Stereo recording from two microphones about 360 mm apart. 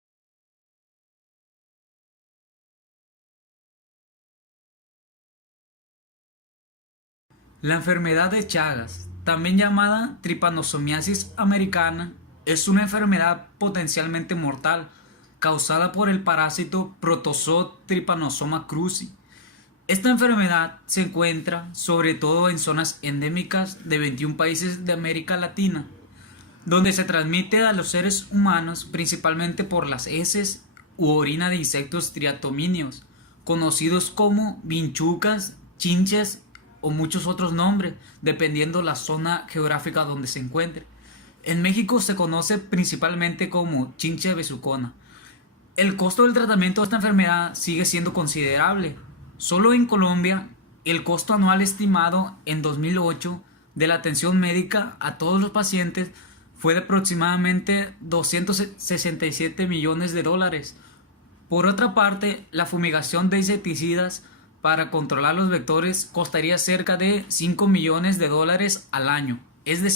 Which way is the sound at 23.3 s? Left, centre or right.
Left.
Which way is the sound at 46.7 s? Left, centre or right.
Left.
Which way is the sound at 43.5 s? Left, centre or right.
Left.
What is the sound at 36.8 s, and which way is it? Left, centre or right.
Speech, left.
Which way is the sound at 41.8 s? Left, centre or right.
Left.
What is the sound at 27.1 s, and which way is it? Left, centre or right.
Speech, left.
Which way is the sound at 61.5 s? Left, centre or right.
Left.